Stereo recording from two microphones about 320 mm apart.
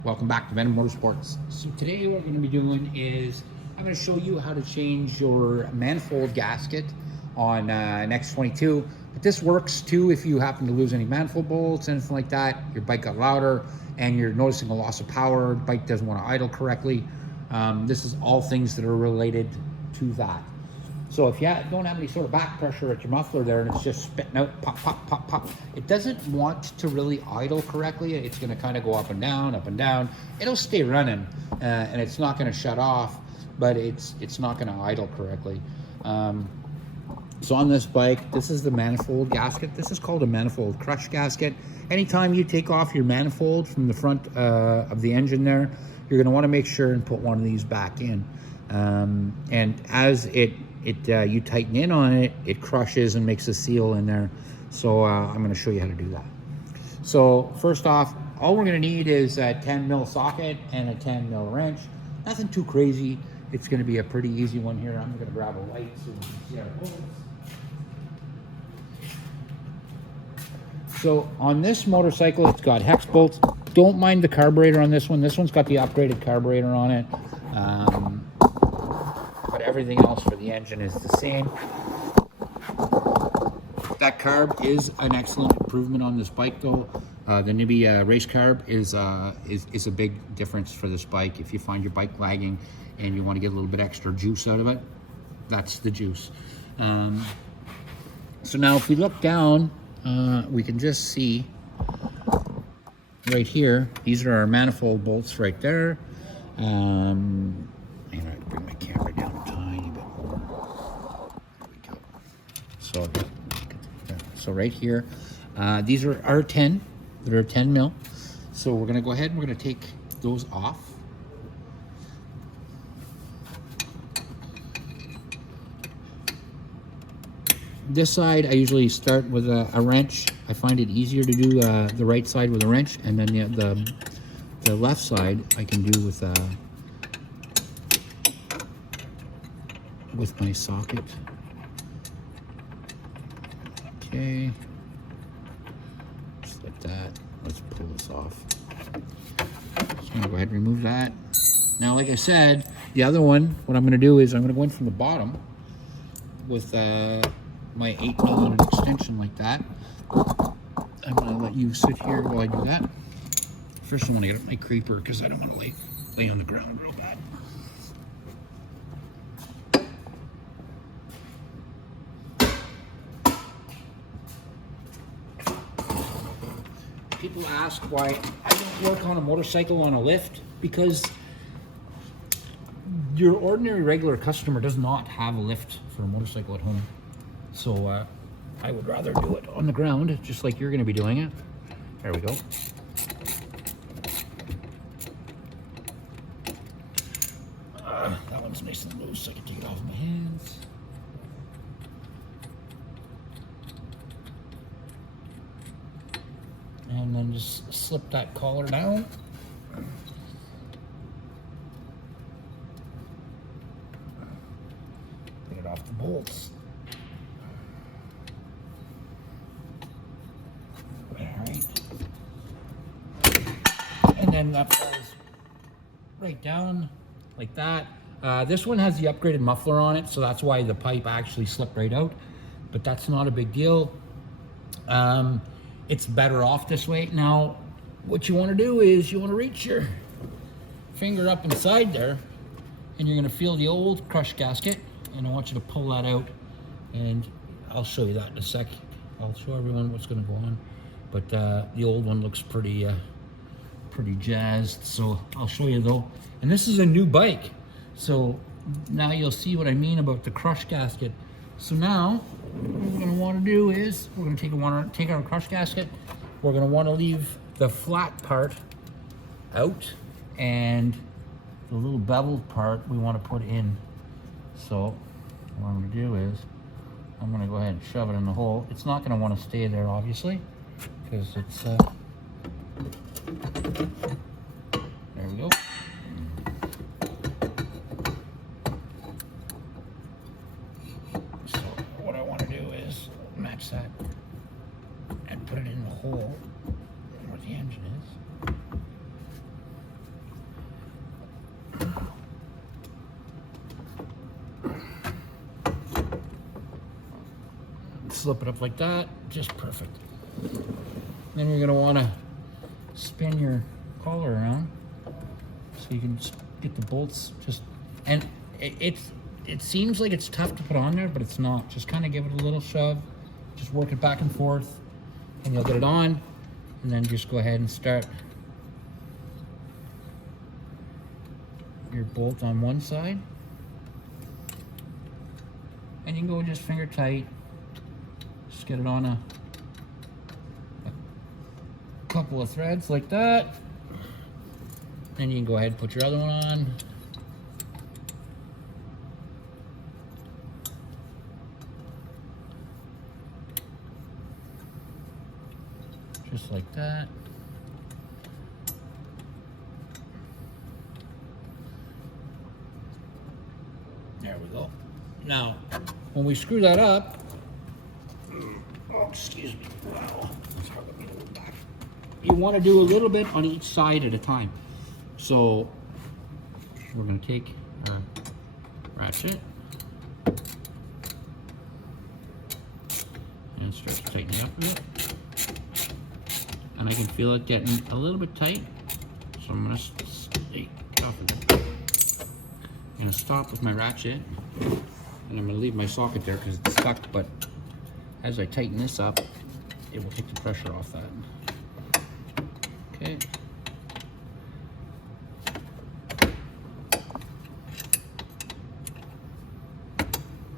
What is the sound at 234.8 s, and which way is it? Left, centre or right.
Speech, centre.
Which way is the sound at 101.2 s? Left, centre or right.
Right.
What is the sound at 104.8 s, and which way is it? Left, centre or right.
Speech, right.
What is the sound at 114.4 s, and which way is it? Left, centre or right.
Speech, centre.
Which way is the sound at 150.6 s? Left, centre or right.
Centre.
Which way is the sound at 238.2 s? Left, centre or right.
Centre.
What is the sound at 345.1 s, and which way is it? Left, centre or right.
Speech, centre.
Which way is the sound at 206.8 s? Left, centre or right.
Centre.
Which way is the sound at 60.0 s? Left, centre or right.
Centre.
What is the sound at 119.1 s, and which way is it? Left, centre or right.
Speech, centre.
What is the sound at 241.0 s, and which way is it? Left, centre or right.
Speech, centre.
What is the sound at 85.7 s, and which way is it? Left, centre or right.
Speech, right.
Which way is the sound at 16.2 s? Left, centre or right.
Centre.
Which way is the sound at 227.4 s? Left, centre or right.
Centre.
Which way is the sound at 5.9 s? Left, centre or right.
Centre.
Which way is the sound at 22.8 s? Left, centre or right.
Left.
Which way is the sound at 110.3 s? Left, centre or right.
Centre.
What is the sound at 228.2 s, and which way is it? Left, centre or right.
Speech, centre.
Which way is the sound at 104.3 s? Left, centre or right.
Right.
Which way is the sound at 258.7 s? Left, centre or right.
Centre.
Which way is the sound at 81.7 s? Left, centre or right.
Right.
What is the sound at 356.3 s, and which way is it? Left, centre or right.
Speech, centre.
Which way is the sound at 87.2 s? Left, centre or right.
Right.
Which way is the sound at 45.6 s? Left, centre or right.
Centre.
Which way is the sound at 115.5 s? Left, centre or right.
Centre.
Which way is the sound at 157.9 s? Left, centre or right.
Centre.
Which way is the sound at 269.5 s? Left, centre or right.
Centre.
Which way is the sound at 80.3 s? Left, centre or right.
Centre.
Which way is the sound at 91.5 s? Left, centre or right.
Right.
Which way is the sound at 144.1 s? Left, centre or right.
Centre.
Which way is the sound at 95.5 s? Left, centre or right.
Right.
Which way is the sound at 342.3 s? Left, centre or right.
Centre.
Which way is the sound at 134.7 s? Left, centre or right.
Centre.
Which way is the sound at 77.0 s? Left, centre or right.
Centre.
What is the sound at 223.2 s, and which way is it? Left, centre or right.
Vehicle, centre.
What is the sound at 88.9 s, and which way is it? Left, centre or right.
Speech, right.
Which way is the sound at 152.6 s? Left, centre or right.
Centre.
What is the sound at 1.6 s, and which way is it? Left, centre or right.
Speech, centre.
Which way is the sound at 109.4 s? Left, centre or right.
Right.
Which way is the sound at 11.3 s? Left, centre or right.
Centre.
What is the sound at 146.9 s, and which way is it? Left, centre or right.
Speech, centre.